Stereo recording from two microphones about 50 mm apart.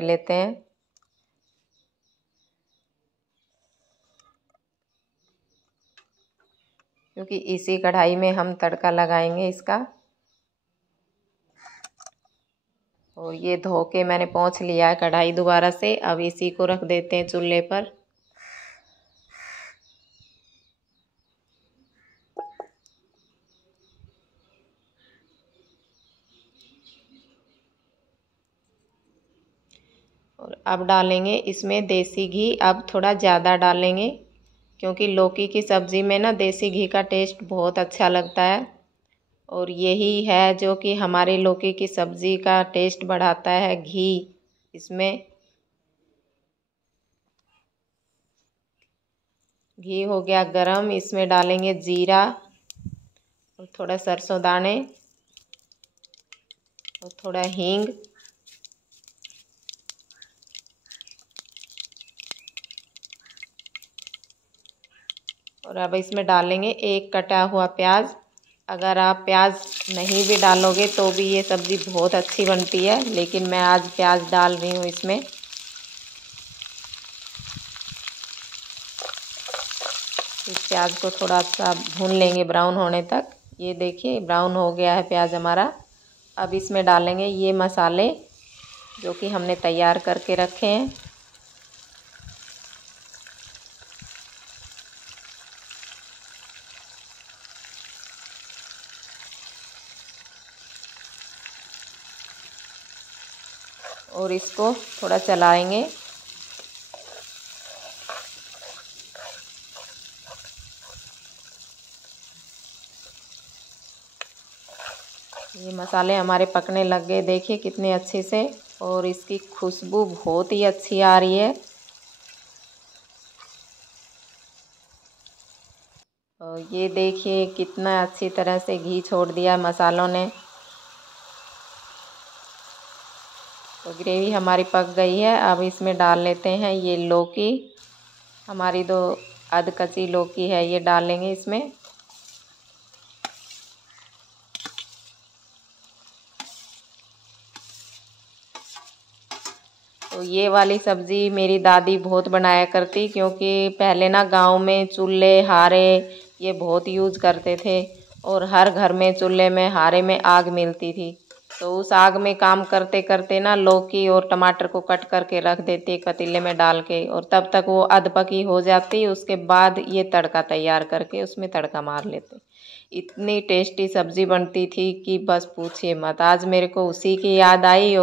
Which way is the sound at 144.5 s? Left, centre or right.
Centre.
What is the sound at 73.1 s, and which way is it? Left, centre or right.
Frying, left.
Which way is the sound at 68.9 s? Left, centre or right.
Centre.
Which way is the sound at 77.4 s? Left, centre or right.
Left.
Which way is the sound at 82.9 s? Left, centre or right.
Left.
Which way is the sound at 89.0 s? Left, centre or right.
Left.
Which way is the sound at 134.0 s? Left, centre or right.
Left.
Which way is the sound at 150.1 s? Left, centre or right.
Left.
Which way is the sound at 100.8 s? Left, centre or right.
Left.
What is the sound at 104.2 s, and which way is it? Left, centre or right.
Speech, left.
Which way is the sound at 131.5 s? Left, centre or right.
Left.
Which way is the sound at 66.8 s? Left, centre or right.
Left.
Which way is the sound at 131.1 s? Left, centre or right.
Left.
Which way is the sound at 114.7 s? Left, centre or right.
Left.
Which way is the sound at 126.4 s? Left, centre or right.
Left.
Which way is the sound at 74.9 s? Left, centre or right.
Left.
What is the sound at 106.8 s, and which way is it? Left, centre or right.
Stir, left.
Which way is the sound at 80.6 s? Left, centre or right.
Left.